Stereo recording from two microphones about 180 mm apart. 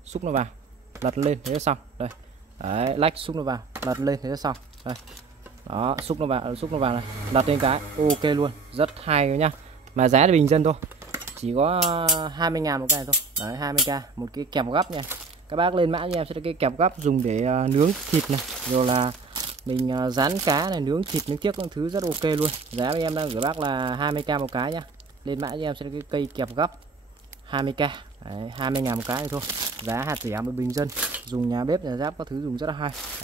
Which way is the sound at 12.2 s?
25° right (ahead or behind).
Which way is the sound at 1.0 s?
40° right (ahead or behind).